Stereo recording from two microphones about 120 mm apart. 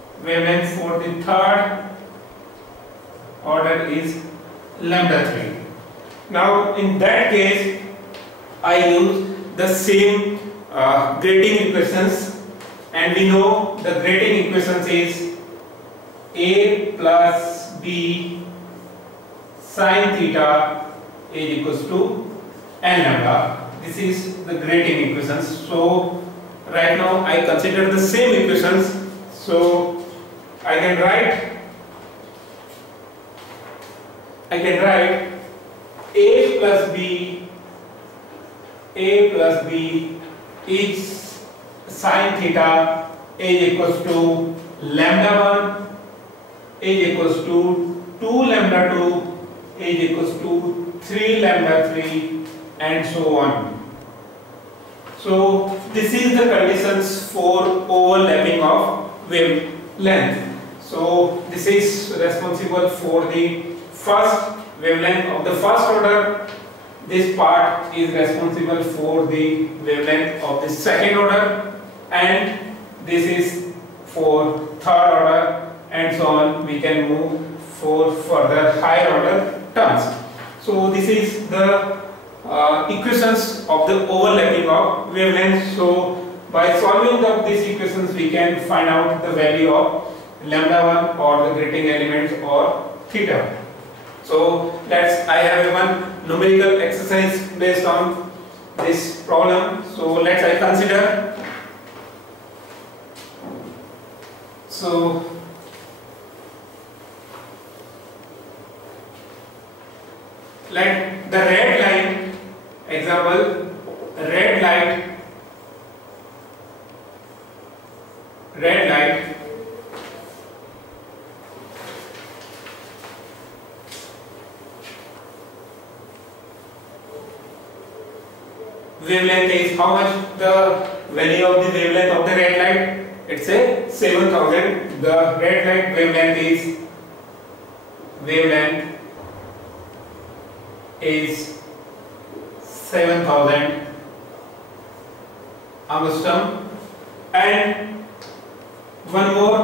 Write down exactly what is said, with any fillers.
wavelength for the third order is lambda three. Now in that case I use the same uh, grating equations, and we know the grating equations is A plus B sin theta is equals to n lambda. This is the grating equations. So right now I consider the same equations, so I can write I can write A plus B A plus B is sin theta is equals to lambda one is equals to two lambda two is equals to three lambda three, and so on. So this is the conditions for overlapping of wavelength. So this is responsible for the first wavelength of the first order. This part is responsible for the wavelength of the second order, and this is for third order, and so on. We can move for further higher order terms. So this is the uh, equations of the overlapping of wavelengths. So by solving of these equations we can find out the value of lambda one or the grating elements or theta. So let's I have one numerical exercise based on this problem. So let's I consider. So let the red line, example, red light, red light wavelength is how much? The value of the wavelength of the red light, it's a seven thousand. The red light wavelength is wavelength is seven thousand angstrom. And one more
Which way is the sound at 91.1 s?
15° left (ahead or behind).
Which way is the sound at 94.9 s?
5° left (ahead or behind).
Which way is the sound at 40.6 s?
Centre (ahead or behind).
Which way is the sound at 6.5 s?
5° left (ahead or behind).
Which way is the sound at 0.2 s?
10° left (ahead or behind).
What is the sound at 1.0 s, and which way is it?
Speech, 5° left (ahead or behind).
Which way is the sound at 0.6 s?
25° left (ahead or behind).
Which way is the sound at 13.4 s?
25° left (ahead or behind).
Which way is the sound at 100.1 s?
5° left (ahead or behind).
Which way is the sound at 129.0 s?
Centre (ahead or behind).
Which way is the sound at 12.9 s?
5° left (ahead or behind).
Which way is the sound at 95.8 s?
20° left (ahead or behind).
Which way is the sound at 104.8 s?
50° left (ahead or behind).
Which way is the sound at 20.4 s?
10° left (ahead or behind).